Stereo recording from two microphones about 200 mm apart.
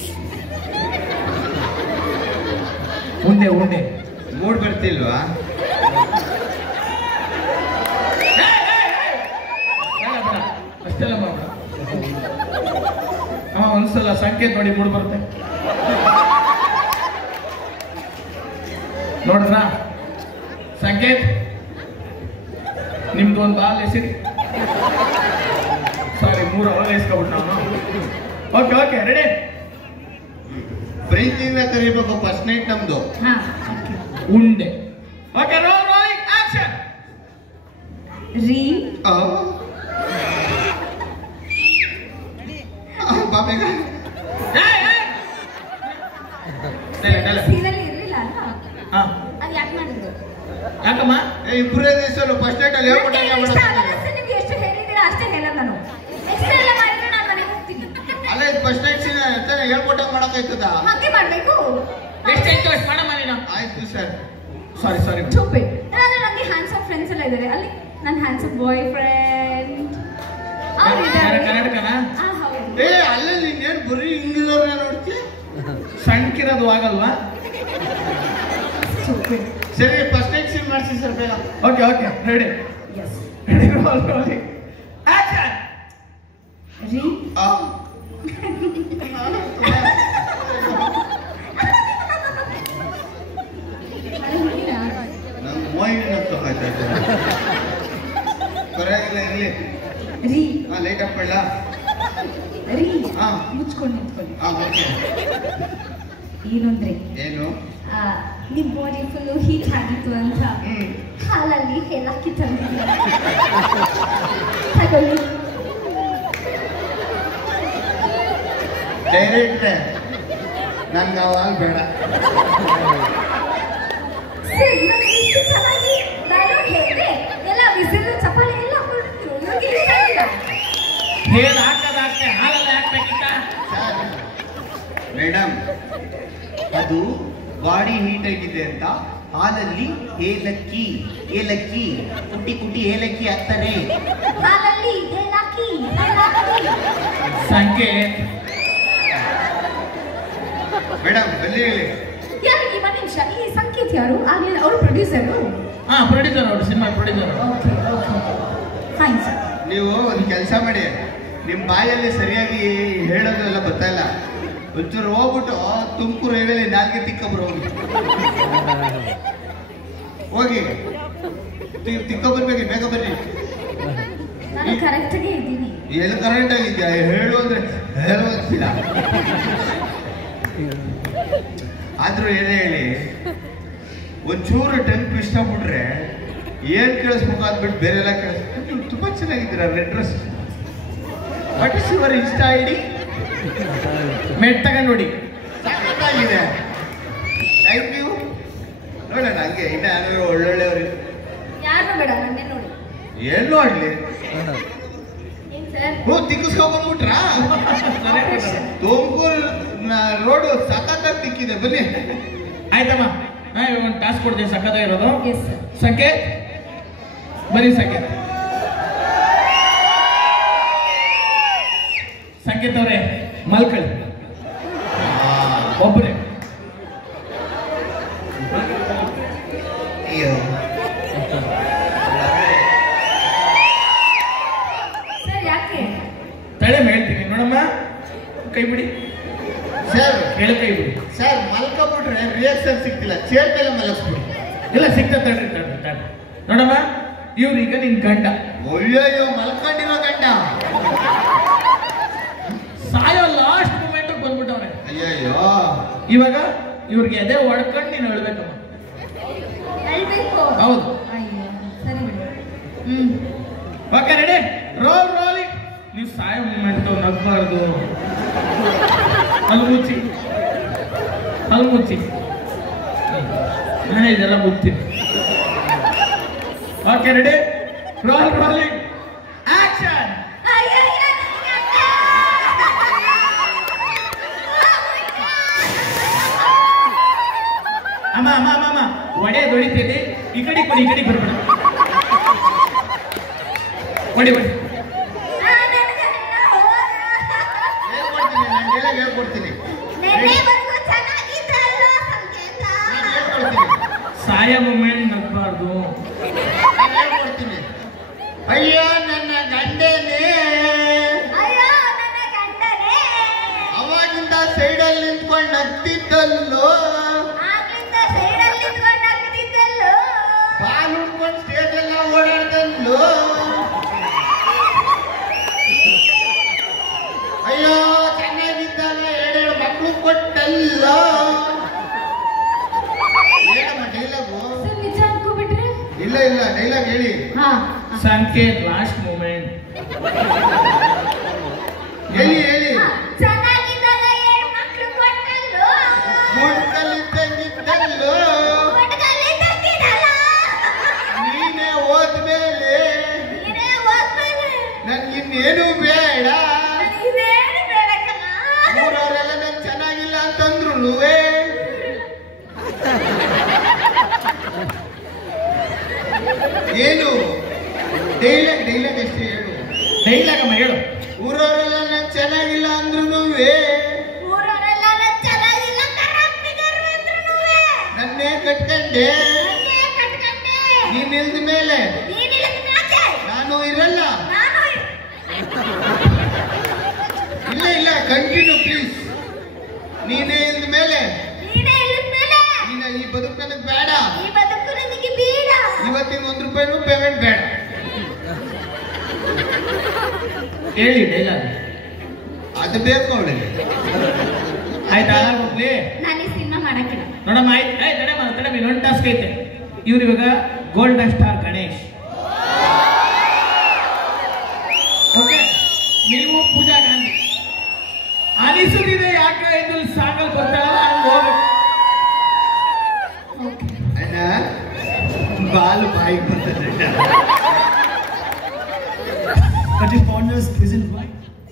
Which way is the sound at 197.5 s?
60° right (ahead or behind).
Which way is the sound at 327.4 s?
70° right (ahead or behind).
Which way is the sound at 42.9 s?
70° right (ahead or behind).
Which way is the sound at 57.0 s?
65° right (ahead or behind).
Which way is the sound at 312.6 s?
75° right (ahead or behind).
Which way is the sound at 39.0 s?
65° right (ahead or behind).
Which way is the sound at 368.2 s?
70° right (ahead or behind).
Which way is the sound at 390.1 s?
70° right (ahead or behind).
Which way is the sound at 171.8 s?
75° right (ahead or behind).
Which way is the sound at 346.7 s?
70° right (ahead or behind).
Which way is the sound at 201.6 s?
70° right (ahead or behind).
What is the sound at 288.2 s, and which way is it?
Speech, 75° right (ahead or behind).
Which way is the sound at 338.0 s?
65° right (ahead or behind).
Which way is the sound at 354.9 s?
70° right (ahead or behind).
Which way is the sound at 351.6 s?
70° right (ahead or behind).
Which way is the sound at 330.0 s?
75° right (ahead or behind).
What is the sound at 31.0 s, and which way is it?
A man's voice, 70° right (ahead or behind).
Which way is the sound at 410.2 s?
65° right (ahead or behind).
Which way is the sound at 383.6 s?
70° right (ahead or behind).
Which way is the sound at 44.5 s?
70° right (ahead or behind).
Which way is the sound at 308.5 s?
90° right.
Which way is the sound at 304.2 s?
70° right (ahead or behind).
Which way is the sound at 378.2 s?
70° right (ahead or behind).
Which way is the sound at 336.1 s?
70° right (ahead or behind).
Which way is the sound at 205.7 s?
75° right (ahead or behind).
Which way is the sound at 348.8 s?
70° right (ahead or behind).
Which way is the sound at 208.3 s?
85° right.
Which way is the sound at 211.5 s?
55° right (ahead or behind).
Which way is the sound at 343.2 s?
70° right (ahead or behind).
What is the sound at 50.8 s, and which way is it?
A man's voice, 65° right (ahead or behind).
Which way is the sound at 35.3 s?
65° right (ahead or behind).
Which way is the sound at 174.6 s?
75° right (ahead or behind).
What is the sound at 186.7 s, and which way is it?
A man's voice, 80° right.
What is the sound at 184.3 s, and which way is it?
A man's voice, 80° right.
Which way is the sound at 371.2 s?
70° right (ahead or behind).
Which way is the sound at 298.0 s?
15° right (ahead or behind).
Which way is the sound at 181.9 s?
80° right.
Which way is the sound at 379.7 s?
70° right (ahead or behind).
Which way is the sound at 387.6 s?
70° right (ahead or behind).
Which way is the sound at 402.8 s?
70° right (ahead or behind).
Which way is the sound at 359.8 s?
70° right (ahead or behind).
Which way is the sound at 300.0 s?
90° right.